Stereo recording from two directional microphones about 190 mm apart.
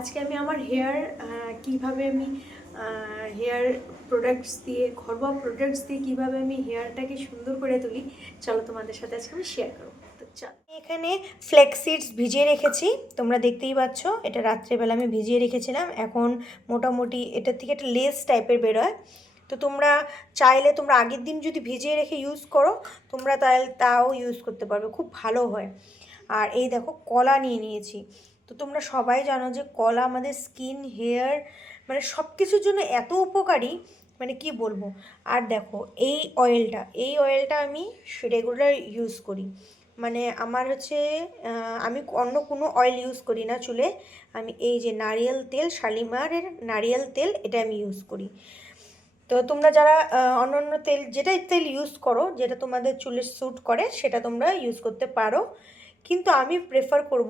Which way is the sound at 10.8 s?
Centre (ahead or behind).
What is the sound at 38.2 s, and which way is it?
A woman's voice, 5° right (ahead or behind).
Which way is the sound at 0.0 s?
5° right (ahead or behind).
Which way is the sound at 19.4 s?
5° right (ahead or behind).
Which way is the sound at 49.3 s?
5° right (ahead or behind).